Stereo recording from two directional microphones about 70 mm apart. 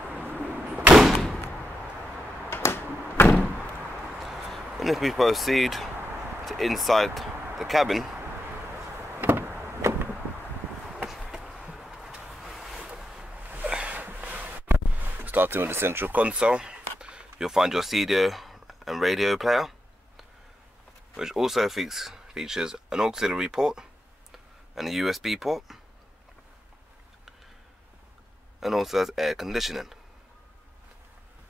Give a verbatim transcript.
And if we proceed to inside the cabin, starting with the central console, you'll find your C D and radio player, which also features an auxiliary port and a U S B port, and also has air conditioning.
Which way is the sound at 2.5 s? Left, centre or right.
Left.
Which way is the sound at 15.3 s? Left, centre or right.
Right.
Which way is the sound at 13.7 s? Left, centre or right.
Centre.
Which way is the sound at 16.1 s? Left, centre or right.
Centre.